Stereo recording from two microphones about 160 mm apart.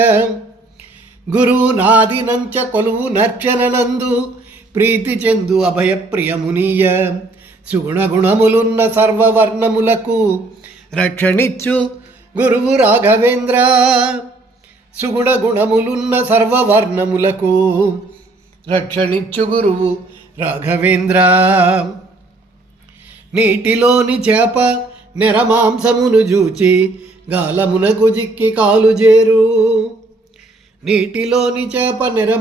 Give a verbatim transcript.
గురునాదినంచ కొలువు నర్చననందు ప్రీతి చెందు అభయ ప్రియమునీయ సుగుణగుణములున్న సర్వవర్ణములకు రక్షణిచ్చు గురువు రాఘవేంద్ర. సుగుణగుణములున్న సర్వవర్ణములకు రక్షణిచ్చు గురువు రాఘవేంద్ర. నీటిలోని చేప నెరమాంసమును జూచి గాలమునకు జిక్కి కాలు జేరు. నీటిలోని చేప నెర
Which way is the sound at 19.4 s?
45° right (ahead or behind).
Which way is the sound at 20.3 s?
10° right (ahead or behind).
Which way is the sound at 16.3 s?
10° right (ahead or behind).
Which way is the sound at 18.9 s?
30° right (ahead or behind).